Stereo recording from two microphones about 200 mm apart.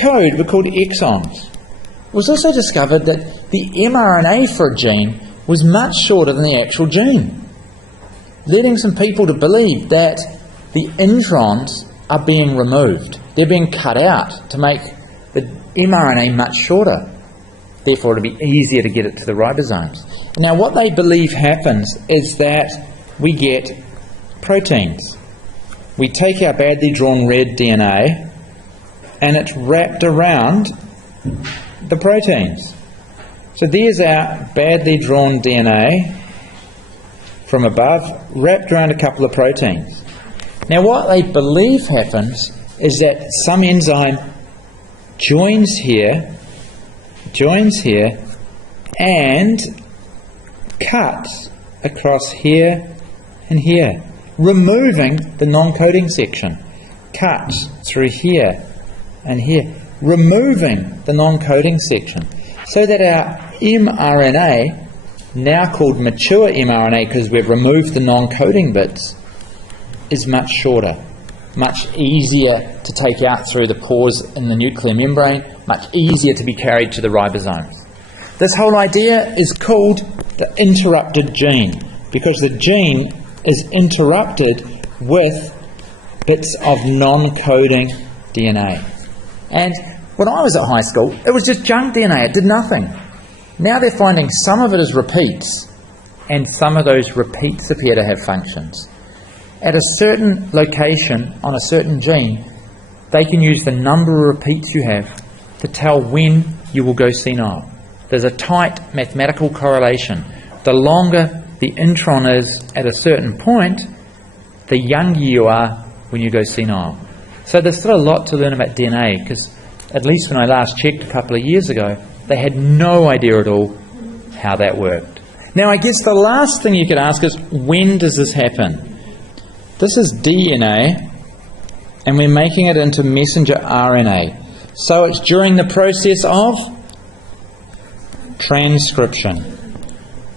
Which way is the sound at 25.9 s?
35° left (ahead or behind).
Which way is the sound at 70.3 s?
40° left (ahead or behind).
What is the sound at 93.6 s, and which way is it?
A man's voice, 15° left (ahead or behind).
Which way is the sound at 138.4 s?
25° left (ahead or behind).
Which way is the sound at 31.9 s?
35° left (ahead or behind).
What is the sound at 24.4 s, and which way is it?
A man's voice, 35° left (ahead or behind).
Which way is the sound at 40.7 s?
25° left (ahead or behind).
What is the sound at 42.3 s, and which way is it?
A man's voice, 35° left (ahead or behind).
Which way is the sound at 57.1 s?
45° left (ahead or behind).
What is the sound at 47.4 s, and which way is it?
A man's voice, 40° left (ahead or behind).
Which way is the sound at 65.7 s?
15° left (ahead or behind).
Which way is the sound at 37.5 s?
40° left (ahead or behind).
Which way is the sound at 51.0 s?
40° left (ahead or behind).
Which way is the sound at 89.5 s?
15° left (ahead or behind).